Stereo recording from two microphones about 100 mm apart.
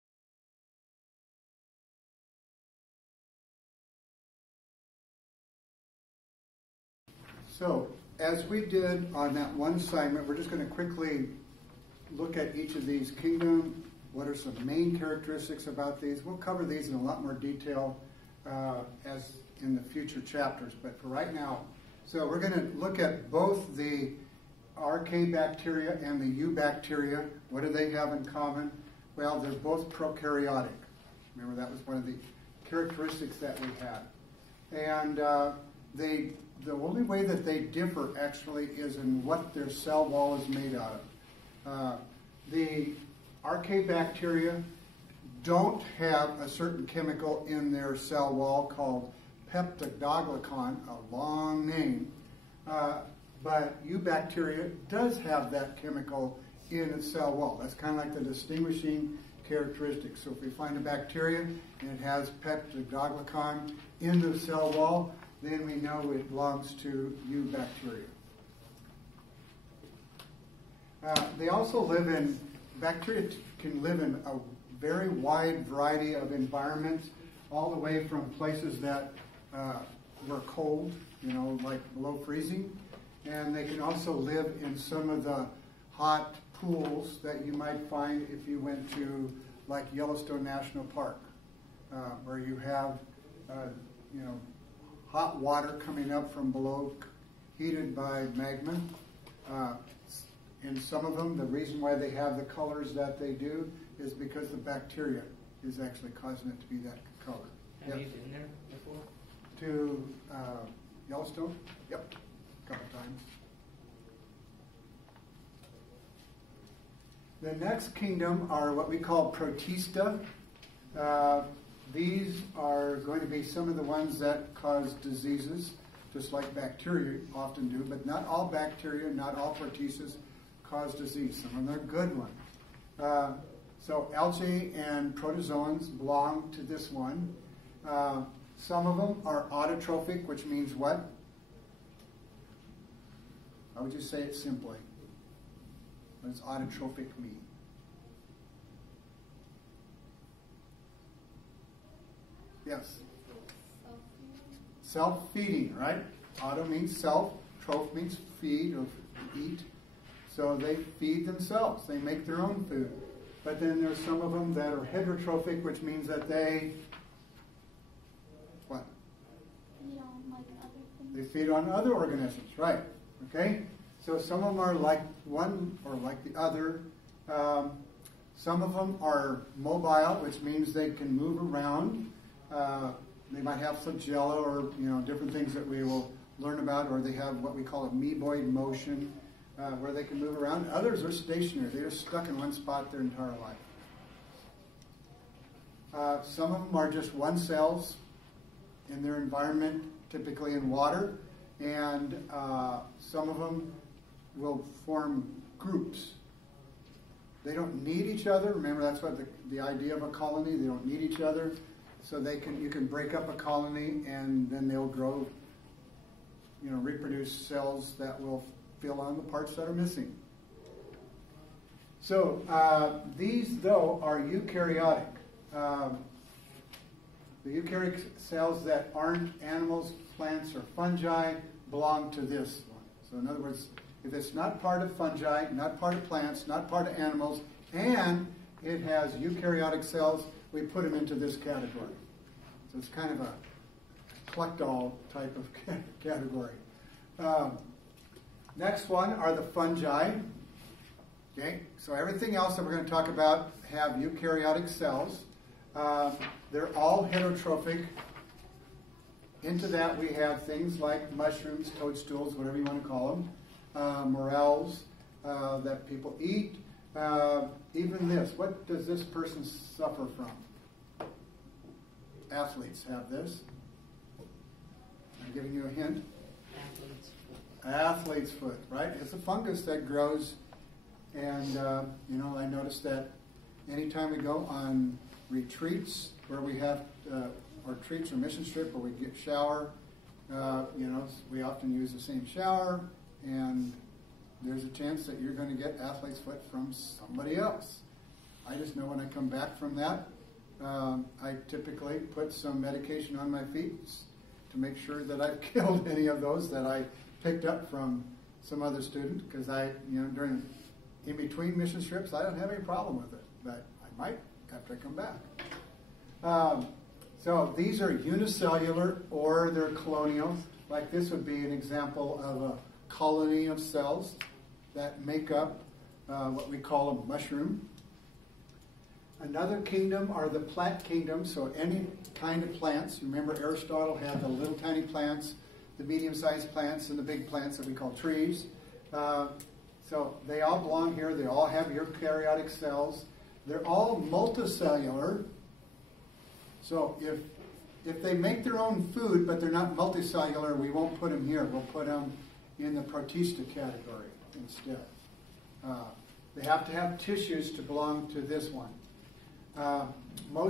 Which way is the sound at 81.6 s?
35° left (ahead or behind).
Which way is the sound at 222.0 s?
20° left (ahead or behind).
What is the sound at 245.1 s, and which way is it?
Speech, 40° left (ahead or behind).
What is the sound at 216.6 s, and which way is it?
A man's voice, 30° left (ahead or behind).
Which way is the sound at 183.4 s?
35° left (ahead or behind).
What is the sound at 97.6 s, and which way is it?
Speech, 30° left (ahead or behind).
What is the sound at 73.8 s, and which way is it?
A man's voice, 40° left (ahead or behind).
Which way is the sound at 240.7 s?
45° left (ahead or behind).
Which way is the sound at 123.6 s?
25° left (ahead or behind).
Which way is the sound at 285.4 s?
45° left (ahead or behind).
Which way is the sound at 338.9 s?
35° left (ahead or behind).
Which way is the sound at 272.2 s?
40° left (ahead or behind).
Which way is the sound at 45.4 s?
35° left (ahead or behind).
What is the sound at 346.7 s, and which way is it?
Speech, 40° left (ahead or behind).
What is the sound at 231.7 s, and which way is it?
Speech, 40° left (ahead or behind).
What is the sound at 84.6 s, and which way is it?
Speech, 35° left (ahead or behind).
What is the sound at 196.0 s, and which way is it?
A man's voice, 30° left (ahead or behind).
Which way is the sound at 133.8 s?
35° left (ahead or behind).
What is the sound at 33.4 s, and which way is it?
A man's voice, 30° left (ahead or behind).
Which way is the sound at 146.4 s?
35° left (ahead or behind).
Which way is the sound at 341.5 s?
25° left (ahead or behind).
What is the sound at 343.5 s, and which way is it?
Speech, 45° left (ahead or behind).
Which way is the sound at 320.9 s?
40° left (ahead or behind).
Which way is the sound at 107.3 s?
5° left (ahead or behind).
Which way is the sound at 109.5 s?
15° left (ahead or behind).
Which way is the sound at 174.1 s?
30° left (ahead or behind).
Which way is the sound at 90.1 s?
25° left (ahead or behind).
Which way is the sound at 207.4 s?
35° left (ahead or behind).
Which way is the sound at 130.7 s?
30° left (ahead or behind).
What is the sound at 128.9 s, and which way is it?
Speech, 30° left (ahead or behind).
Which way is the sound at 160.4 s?
35° left (ahead or behind).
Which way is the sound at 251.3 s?
35° left (ahead or behind).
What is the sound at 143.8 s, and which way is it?
Speech, 40° left (ahead or behind).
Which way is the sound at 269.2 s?
40° left (ahead or behind).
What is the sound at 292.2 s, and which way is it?
Speech, 45° left (ahead or behind).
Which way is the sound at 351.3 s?
45° left (ahead or behind).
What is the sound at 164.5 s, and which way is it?
Speech, 25° left (ahead or behind).